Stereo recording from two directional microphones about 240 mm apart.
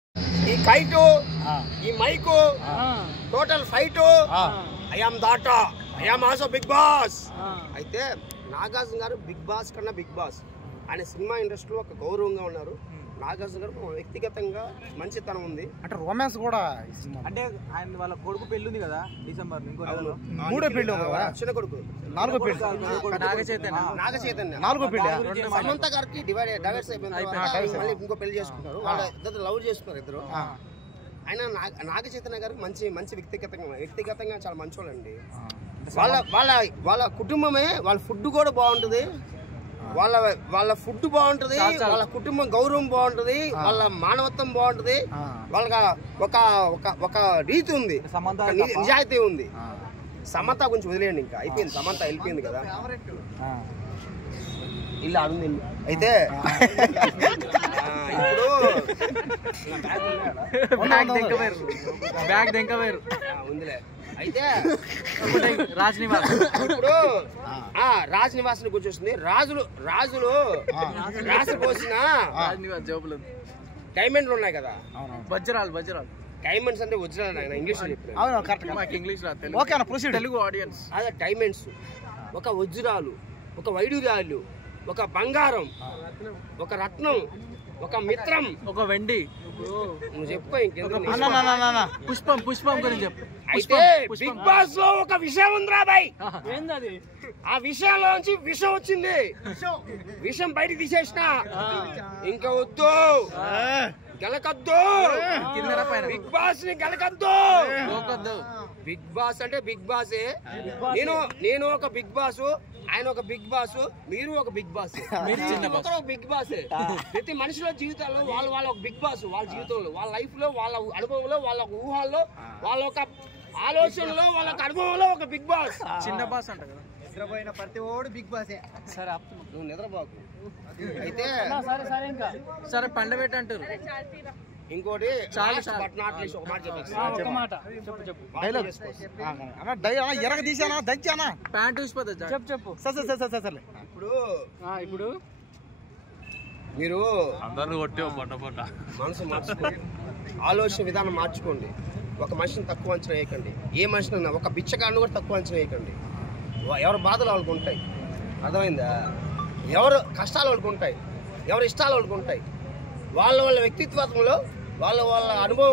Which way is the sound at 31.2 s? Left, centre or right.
Centre.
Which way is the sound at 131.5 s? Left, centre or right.
Centre.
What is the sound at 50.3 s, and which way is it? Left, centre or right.
Speech, centre.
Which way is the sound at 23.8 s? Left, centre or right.
Centre.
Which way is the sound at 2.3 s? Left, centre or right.
Centre.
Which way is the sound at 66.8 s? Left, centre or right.
Centre.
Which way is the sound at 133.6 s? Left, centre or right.
Centre.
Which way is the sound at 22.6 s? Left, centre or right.
Centre.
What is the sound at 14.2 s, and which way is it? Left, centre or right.
A man's voice, centre.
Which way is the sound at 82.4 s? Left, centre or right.
Right.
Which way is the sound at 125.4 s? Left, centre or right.
Centre.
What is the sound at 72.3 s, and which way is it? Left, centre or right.
Speech, centre.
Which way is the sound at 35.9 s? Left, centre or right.
Centre.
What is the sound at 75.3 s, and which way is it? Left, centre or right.
Speech, centre.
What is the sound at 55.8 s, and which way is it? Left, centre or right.
Speech, centre.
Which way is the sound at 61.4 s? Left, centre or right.
Centre.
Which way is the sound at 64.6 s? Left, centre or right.
Centre.